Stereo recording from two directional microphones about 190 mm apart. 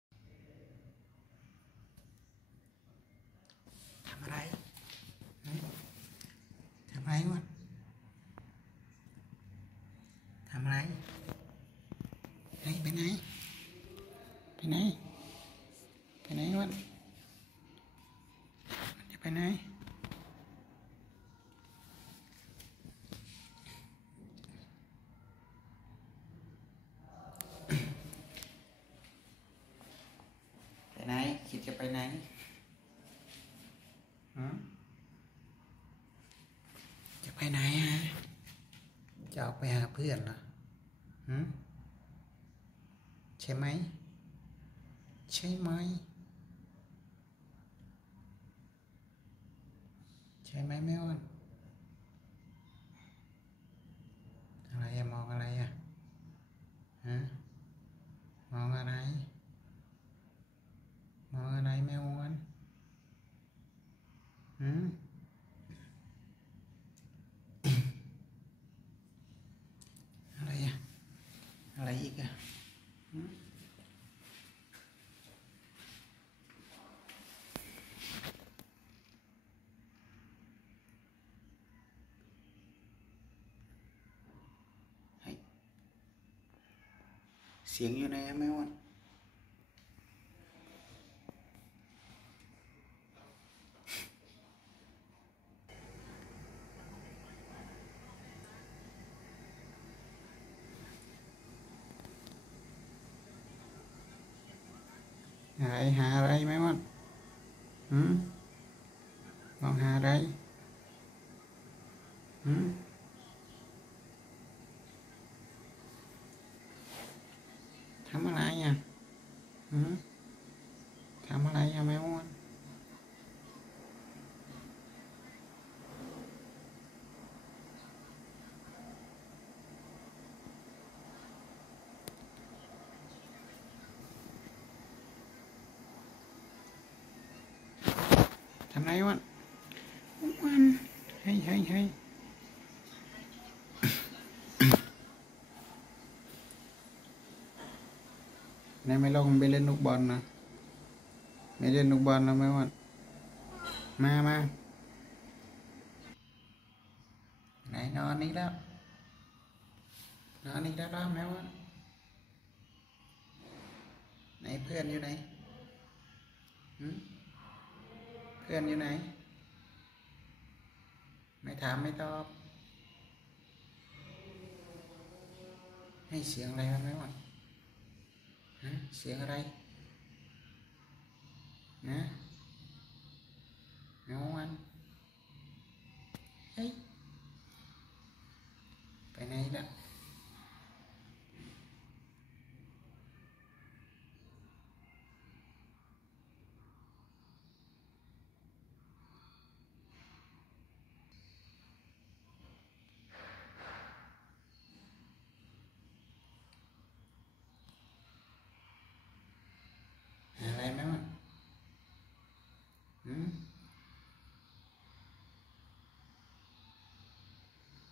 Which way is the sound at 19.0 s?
5° right (ahead or behind).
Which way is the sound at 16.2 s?
30° right (ahead or behind).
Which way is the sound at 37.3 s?
Centre (ahead or behind).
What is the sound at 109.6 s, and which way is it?
Speech, 5° right (ahead or behind).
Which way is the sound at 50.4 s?
15° left (ahead or behind).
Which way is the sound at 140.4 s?
15° right (ahead or behind).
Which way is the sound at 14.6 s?
30° right (ahead or behind).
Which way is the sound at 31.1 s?
Centre (ahead or behind).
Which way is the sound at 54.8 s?
10° left (ahead or behind).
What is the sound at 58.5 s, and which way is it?
Speech, 10° left (ahead or behind).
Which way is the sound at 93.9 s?
5° right (ahead or behind).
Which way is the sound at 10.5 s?
10° right (ahead or behind).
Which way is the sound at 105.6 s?
5° right (ahead or behind).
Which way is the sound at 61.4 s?
10° left (ahead or behind).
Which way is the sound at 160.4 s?
Centre (ahead or behind).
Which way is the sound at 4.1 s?
5° right (ahead or behind).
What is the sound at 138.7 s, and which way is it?
Speech, 5° left (ahead or behind).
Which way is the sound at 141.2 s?
15° right (ahead or behind).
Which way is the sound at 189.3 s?
10° left (ahead or behind).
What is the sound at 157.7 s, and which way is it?
Speech, centre (ahead or behind).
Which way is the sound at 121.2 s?
5° right (ahead or behind).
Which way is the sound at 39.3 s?
Centre (ahead or behind).